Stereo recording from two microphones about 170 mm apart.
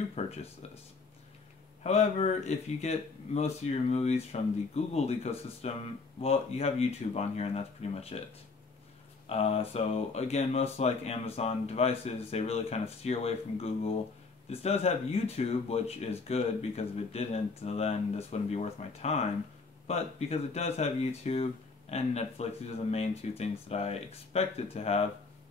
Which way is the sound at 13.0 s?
40° left (ahead or behind).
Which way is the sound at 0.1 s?
35° left (ahead or behind).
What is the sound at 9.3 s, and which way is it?
Speech, 35° left (ahead or behind).